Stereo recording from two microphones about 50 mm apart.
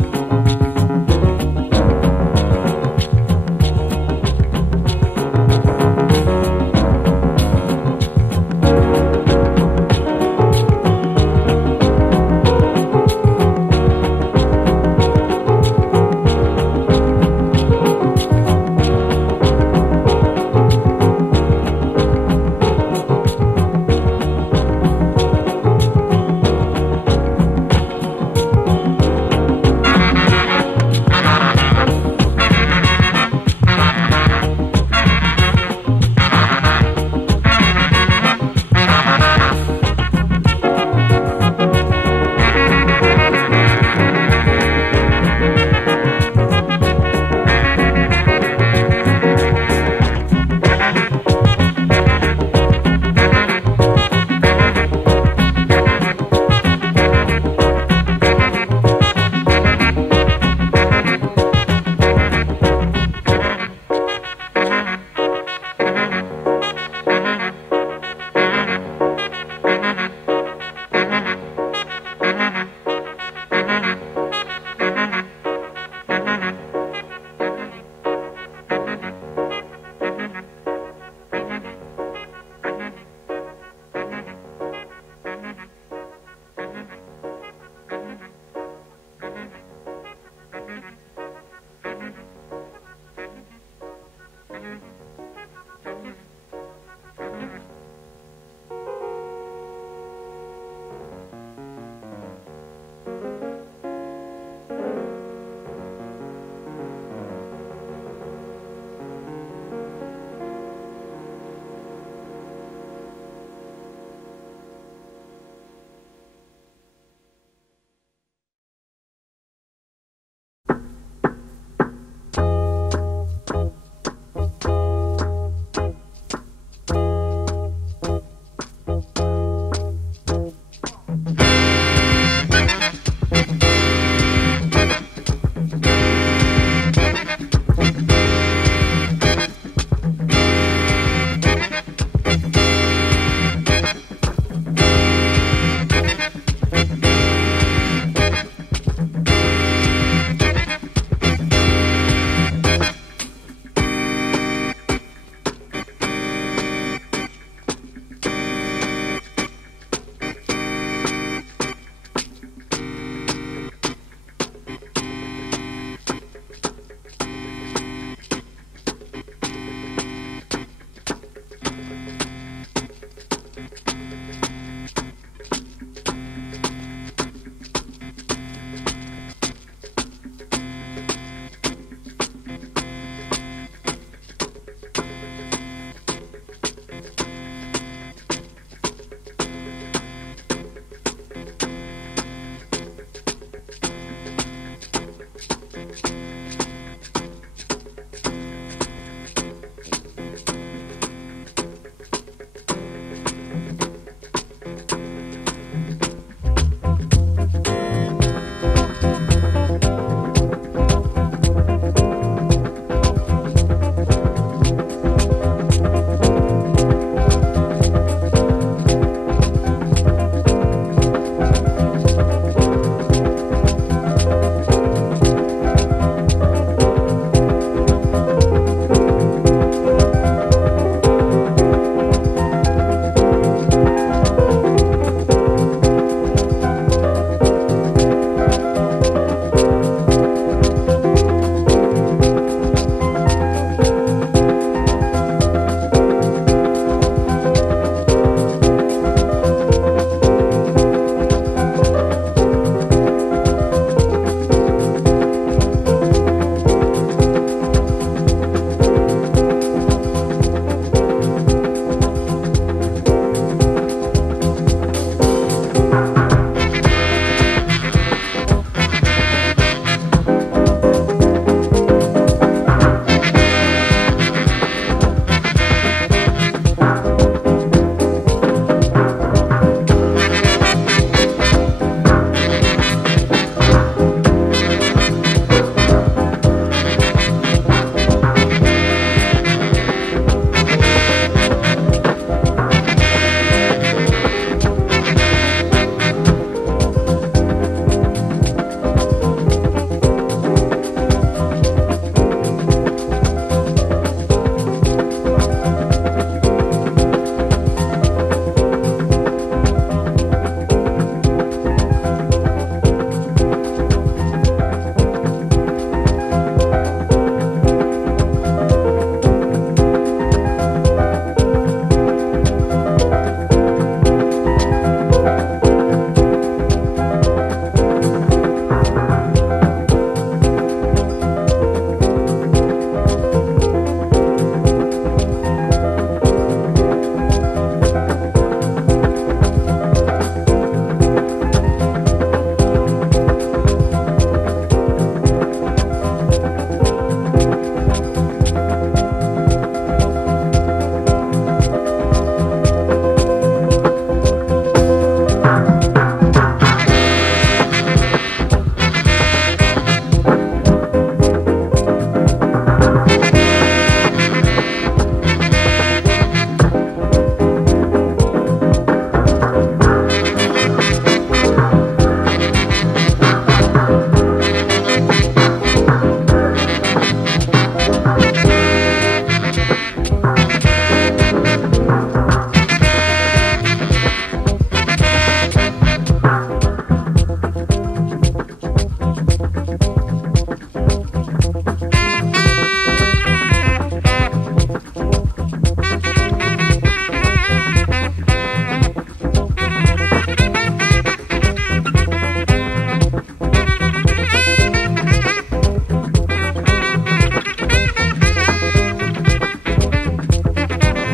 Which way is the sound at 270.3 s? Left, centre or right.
Left.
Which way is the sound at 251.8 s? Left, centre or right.
Left.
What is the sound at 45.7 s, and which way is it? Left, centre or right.
Music, left.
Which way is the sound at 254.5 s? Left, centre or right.
Left.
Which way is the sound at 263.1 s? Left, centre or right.
Left.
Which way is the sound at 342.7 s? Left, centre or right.
Left.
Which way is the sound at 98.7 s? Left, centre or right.
Left.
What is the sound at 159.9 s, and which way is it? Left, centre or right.
Music, left.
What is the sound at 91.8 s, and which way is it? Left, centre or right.
Music, left.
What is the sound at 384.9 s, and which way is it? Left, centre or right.
Music, left.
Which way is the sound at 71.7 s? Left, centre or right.
Left.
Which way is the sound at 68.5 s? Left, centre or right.
Left.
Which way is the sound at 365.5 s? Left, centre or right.
Left.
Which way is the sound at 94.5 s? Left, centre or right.
Left.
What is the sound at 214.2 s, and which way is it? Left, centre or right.
Music, left.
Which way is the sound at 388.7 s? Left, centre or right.
Left.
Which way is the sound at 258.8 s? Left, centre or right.
Left.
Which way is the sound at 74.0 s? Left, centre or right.
Left.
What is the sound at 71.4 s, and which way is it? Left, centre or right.
Music, left.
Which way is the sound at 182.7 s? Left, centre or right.
Left.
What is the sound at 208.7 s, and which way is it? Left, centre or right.
Music, left.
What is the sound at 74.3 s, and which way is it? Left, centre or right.
Music, left.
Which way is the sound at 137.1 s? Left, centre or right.
Left.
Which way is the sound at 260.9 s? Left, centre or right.
Left.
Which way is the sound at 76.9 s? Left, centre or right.
Left.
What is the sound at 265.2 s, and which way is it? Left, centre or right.
Music, left.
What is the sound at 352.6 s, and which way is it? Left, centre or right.
Music, left.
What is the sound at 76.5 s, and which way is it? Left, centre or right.
Brass instrument, left.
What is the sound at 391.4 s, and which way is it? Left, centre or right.
Music, left.